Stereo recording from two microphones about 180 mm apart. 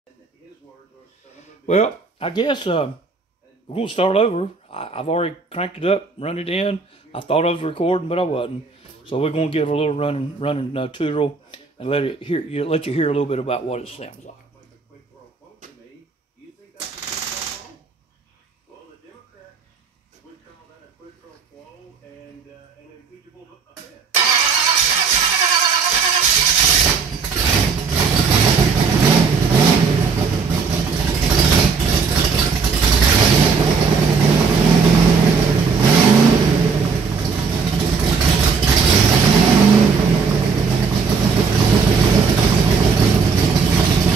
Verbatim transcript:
Well, I guess uh, we're going to start over. I, I've already cranked it up, run it in. I thought I was recording, but I wasn't. So we're going to give it a little running, running uh, tutorial and let it hear, you, let you hear a little bit about what it sounds like.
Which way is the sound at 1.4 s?
40° left (ahead or behind).